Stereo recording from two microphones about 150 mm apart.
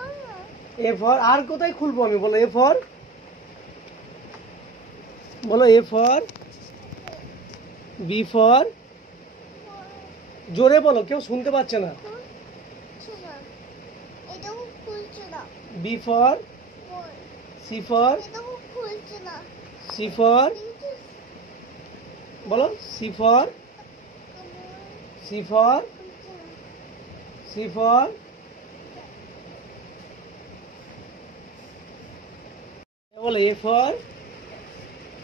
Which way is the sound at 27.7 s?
35° left (ahead or behind).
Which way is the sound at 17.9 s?
30° left (ahead or behind).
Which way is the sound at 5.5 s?
25° left (ahead or behind).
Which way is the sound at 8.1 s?
40° left (ahead or behind).